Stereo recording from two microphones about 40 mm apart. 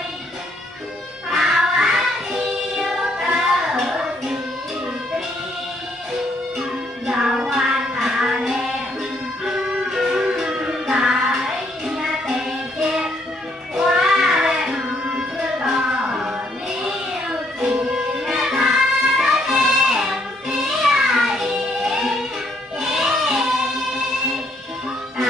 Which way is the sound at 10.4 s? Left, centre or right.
Right.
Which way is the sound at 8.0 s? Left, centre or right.
Centre.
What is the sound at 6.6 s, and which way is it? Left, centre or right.
Music, centre.